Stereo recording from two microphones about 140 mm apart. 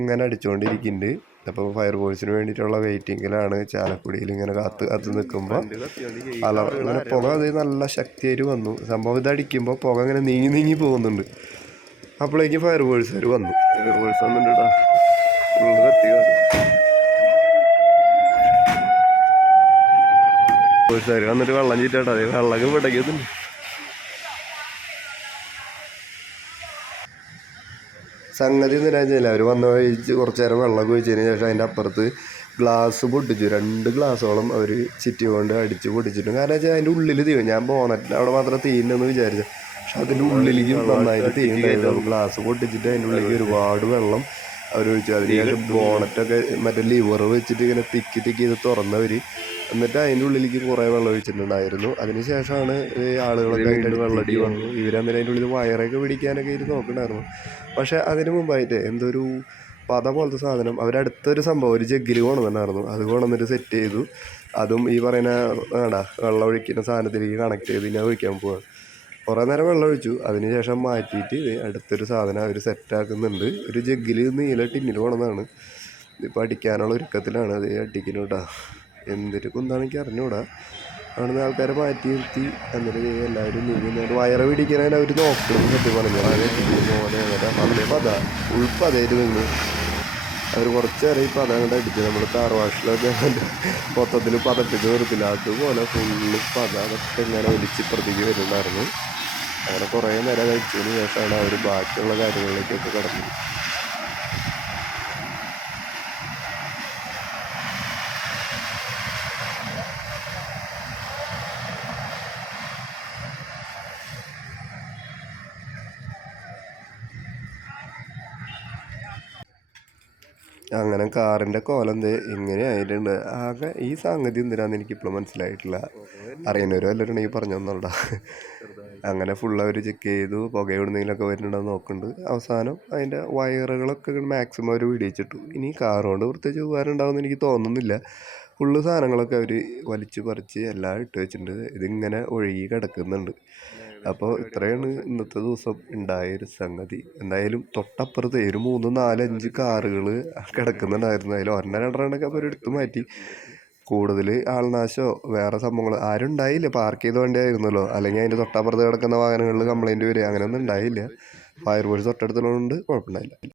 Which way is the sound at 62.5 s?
20° right (ahead or behind).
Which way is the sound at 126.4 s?
30° right (ahead or behind).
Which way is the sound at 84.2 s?
20° right (ahead or behind).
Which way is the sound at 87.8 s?
Centre (ahead or behind).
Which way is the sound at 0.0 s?
20° right (ahead or behind).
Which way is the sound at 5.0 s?
5° left (ahead or behind).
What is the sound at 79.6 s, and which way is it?
Speech, 20° right (ahead or behind).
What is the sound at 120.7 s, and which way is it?
Speech, 30° right (ahead or behind).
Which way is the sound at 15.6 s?
10° left (ahead or behind).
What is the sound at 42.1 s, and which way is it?
Speech, 15° right (ahead or behind).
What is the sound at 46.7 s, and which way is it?
A man's voice, 25° right (ahead or behind).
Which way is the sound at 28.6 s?
25° right (ahead or behind).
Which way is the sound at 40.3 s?
5° right (ahead or behind).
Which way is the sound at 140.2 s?
20° right (ahead or behind).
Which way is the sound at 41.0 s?
20° right (ahead or behind).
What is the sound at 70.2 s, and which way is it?
Speech, 25° right (ahead or behind).